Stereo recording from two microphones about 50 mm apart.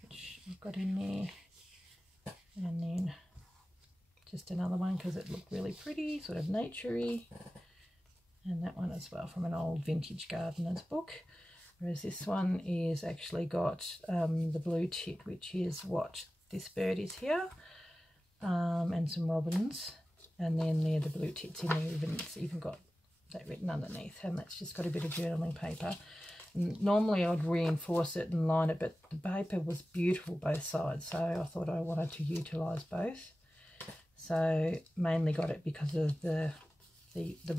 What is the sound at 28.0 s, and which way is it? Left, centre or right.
Speech, left.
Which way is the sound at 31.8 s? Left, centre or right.
Left.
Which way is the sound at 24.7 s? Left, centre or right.
Left.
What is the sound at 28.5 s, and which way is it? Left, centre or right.
Speech, left.